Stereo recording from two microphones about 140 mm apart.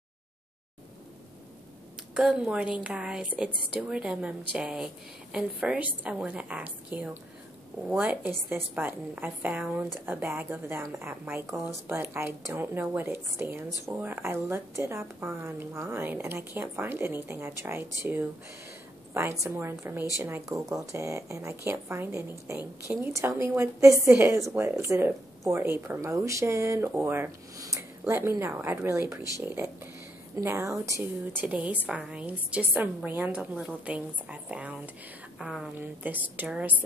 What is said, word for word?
Good morning, guys. It's Stewart M M J, and first I want to ask you, what is this button? I found a bag of them at Michael's, but I don't know what it stands for. I looked it up online and I can't find anything. I tried to find some more information. I Googled it and I can't find anything. Can you tell me what this is? What is it for, a promotion, or let me know? I'd really appreciate it. Now to today's finds, just some random little things I found. Um, this Duracell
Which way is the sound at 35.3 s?
5° right (ahead or behind).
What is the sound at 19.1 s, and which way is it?
A woman's voice, 15° right (ahead or behind).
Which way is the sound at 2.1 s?
5° right (ahead or behind).